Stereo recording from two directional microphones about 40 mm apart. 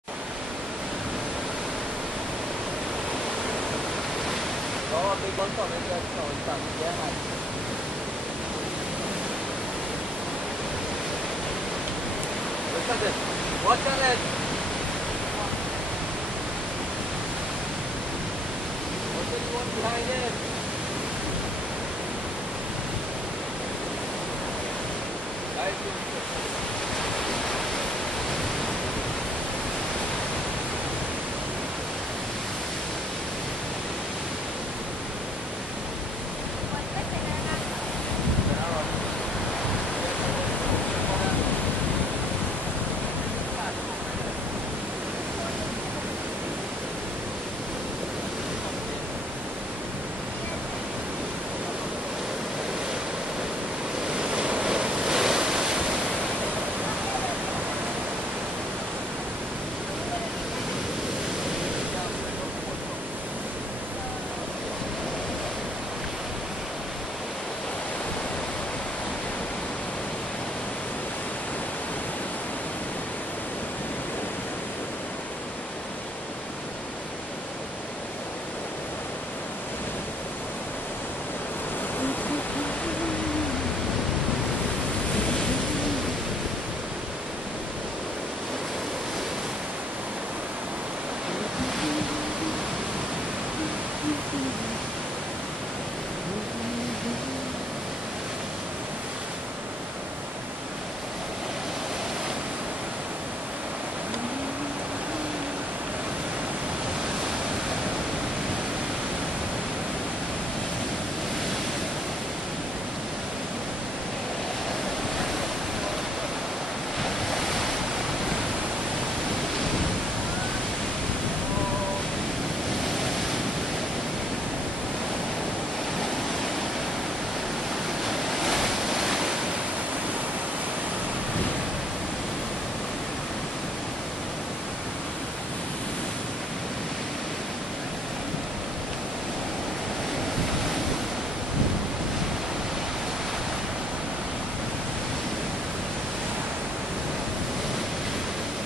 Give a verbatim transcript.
Ó, tem bom também de adição, tá tudo errado. Cadê? Bote a L E D. Bote the one behind it. Guys,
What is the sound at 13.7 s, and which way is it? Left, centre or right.
Speech, right.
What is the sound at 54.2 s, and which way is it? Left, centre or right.
Waves, right.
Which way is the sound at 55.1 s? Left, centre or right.
Centre.